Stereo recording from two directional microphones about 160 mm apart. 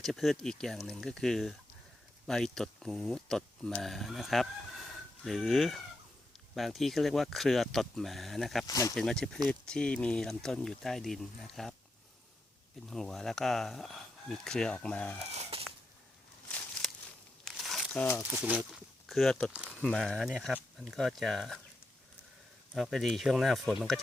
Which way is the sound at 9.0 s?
5° left (ahead or behind).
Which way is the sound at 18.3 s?
10° right (ahead or behind).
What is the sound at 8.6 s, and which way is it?
Speech, 20° left (ahead or behind).